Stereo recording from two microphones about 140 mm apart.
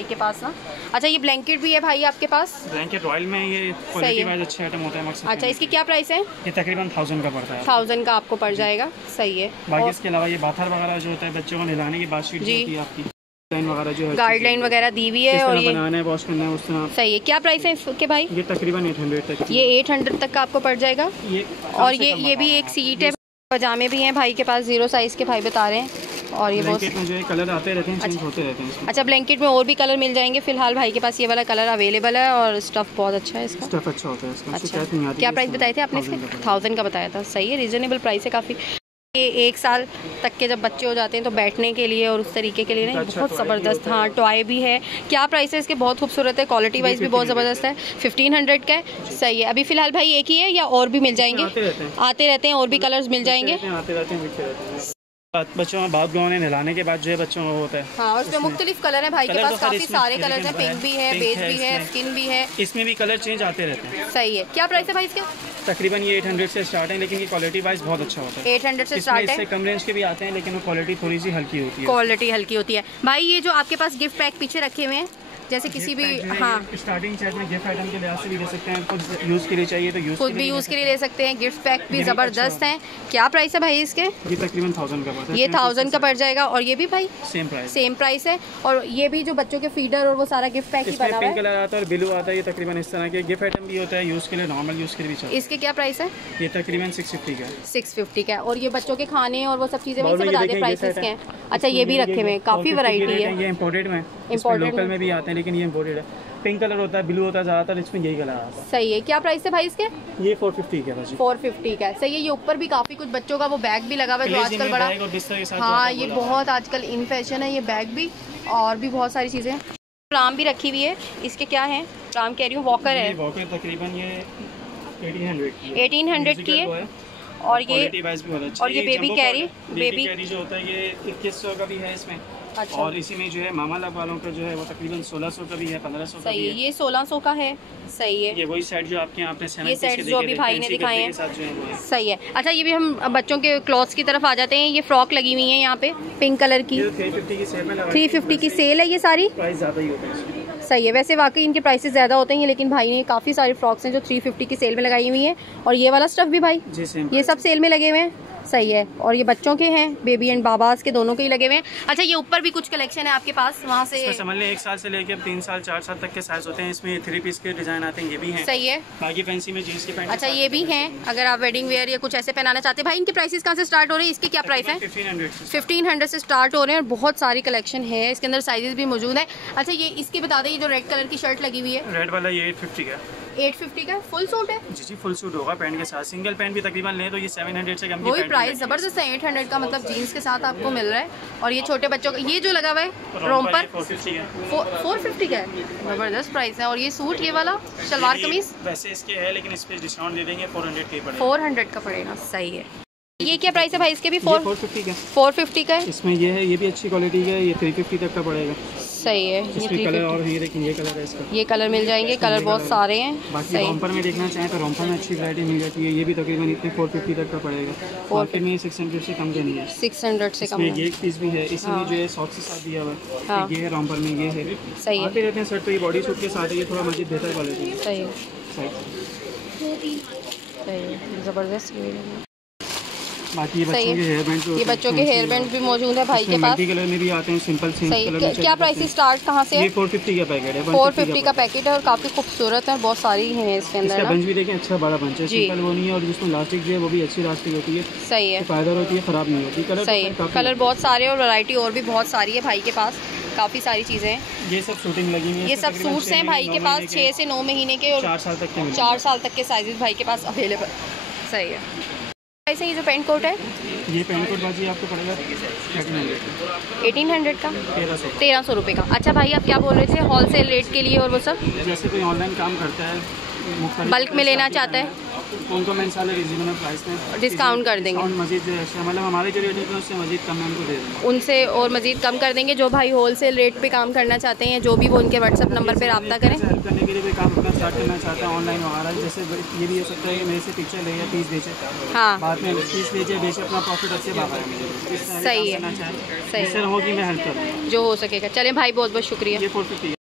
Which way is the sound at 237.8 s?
35° right (ahead or behind).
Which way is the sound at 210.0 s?
65° right (ahead or behind).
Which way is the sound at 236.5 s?
15° right (ahead or behind).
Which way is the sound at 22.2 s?
15° right (ahead or behind).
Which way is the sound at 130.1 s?
70° right (ahead or behind).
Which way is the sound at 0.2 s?
40° left (ahead or behind).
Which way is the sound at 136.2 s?
35° left (ahead or behind).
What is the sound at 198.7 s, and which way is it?
Speech, 50° right (ahead or behind).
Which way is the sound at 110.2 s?
45° right (ahead or behind).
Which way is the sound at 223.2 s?
15° right (ahead or behind).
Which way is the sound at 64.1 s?
15° left (ahead or behind).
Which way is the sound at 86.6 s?
25° left (ahead or behind).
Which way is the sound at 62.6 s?
90° right.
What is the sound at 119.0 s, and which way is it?
Speech, 10° right (ahead or behind).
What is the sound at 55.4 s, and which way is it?
Speech, 65° right (ahead or behind).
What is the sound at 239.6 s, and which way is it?
Speech, 5° left (ahead or behind).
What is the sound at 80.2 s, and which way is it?
Speech, 5° left (ahead or behind).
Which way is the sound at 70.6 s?
90° right.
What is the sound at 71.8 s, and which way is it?
A woman's voice, 10° left (ahead or behind).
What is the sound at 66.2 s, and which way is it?
Speech, 90° right.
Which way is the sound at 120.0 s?
Centre (ahead or behind).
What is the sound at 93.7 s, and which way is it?
Speech, 90° right.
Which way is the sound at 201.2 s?
Centre (ahead or behind).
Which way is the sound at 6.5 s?
90° right.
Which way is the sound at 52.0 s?
45° right (ahead or behind).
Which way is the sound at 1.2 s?
20° left (ahead or behind).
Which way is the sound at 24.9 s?
20° right (ahead or behind).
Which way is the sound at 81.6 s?
20° left (ahead or behind).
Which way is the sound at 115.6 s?
5° left (ahead or behind).